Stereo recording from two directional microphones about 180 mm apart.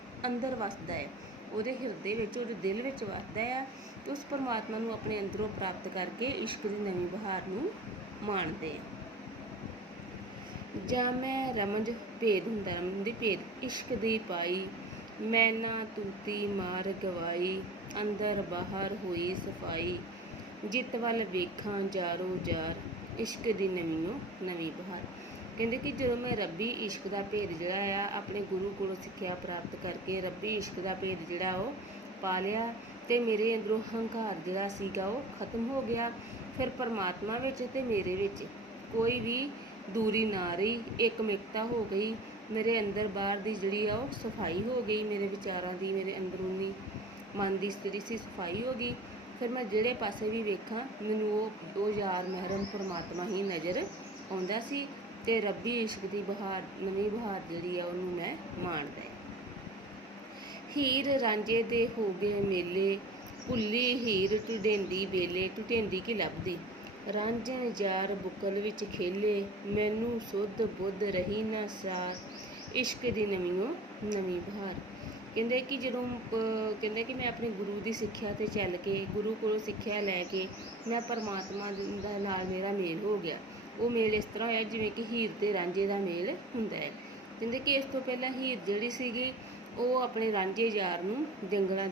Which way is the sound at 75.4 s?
20° right (ahead or behind).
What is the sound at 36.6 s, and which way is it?
A woman's voice, 20° right (ahead or behind).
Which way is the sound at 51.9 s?
20° right (ahead or behind).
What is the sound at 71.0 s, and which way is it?
Speech, 25° right (ahead or behind).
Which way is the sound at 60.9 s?
25° right (ahead or behind).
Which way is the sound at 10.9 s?
20° right (ahead or behind).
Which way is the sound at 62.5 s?
20° right (ahead or behind).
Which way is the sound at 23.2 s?
20° right (ahead or behind).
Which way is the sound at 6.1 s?
65° right (ahead or behind).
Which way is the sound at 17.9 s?
20° right (ahead or behind).